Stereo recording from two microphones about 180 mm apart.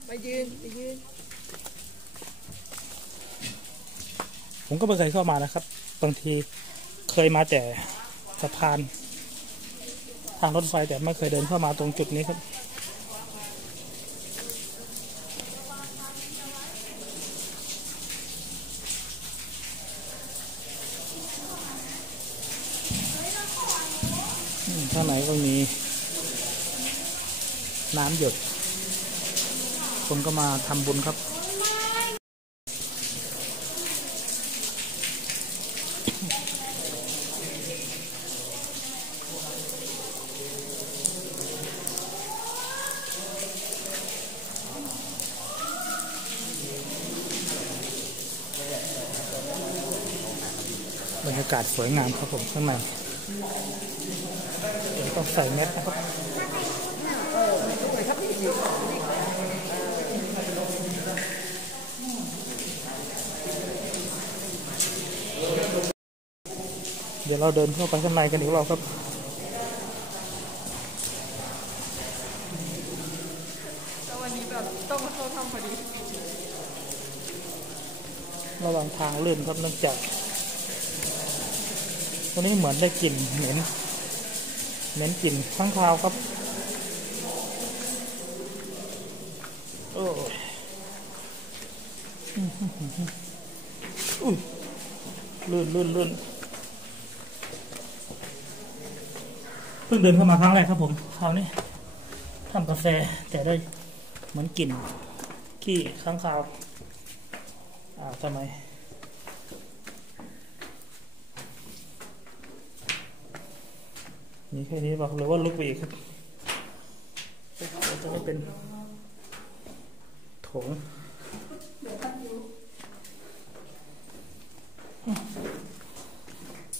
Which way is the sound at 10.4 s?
25° right (ahead or behind).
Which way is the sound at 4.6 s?
30° right (ahead or behind).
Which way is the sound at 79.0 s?
25° right (ahead or behind).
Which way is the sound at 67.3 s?
25° right (ahead or behind).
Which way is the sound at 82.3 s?
25° right (ahead or behind).